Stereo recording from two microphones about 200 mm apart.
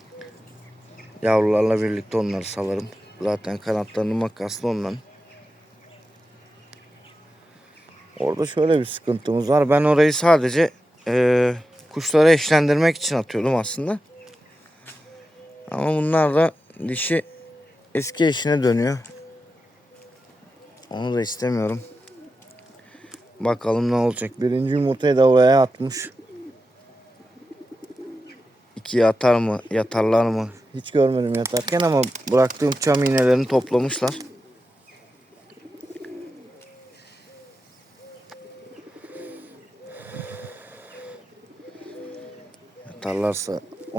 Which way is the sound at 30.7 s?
25° right (ahead or behind).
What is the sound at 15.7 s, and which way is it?
Speech, 5° left (ahead or behind).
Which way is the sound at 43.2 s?
10° right (ahead or behind).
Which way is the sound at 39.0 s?
10° right (ahead or behind).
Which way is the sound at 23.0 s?
5° left (ahead or behind).